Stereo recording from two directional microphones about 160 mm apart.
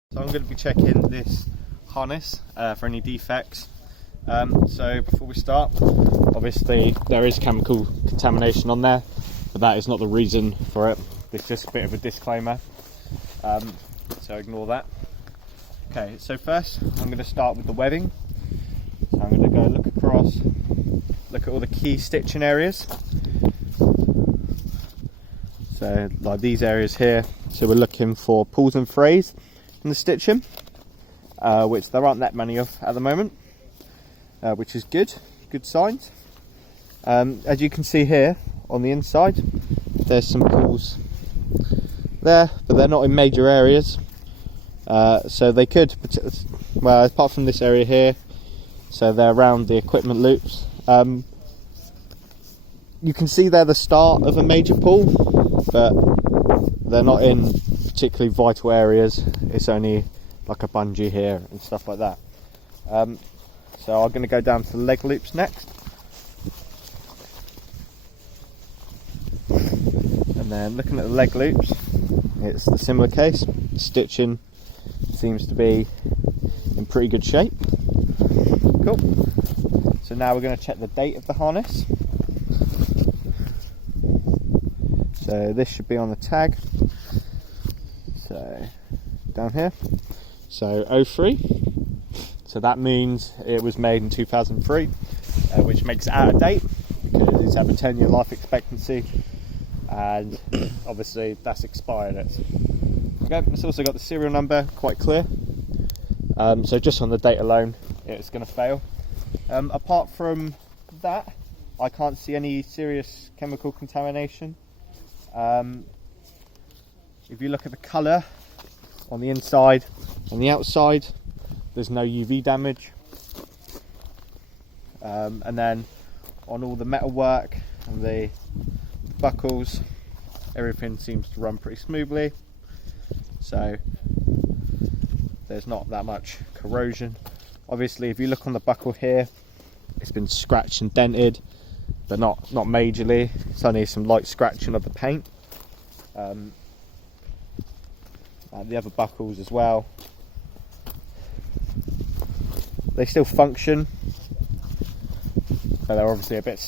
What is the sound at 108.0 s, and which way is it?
Speech, 5° right (ahead or behind).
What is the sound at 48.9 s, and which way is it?
Speech, 25° right (ahead or behind).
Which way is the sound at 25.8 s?
15° right (ahead or behind).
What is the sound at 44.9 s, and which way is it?
Speech, 35° right (ahead or behind).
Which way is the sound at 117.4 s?
5° left (ahead or behind).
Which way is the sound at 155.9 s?
20° left (ahead or behind).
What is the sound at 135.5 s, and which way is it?
Speech, 5° left (ahead or behind).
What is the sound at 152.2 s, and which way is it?
Clip-clop, 15° left (ahead or behind).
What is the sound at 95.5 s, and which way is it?
Speech, centre (ahead or behind).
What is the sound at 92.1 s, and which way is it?
Speech, 25° right (ahead or behind).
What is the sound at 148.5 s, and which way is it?
Speech, centre (ahead or behind).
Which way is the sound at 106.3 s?
25° right (ahead or behind).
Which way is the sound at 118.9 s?
25° left (ahead or behind).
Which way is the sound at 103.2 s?
Centre (ahead or behind).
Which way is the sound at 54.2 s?
40° right (ahead or behind).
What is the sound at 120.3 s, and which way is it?
Speech, 35° right (ahead or behind).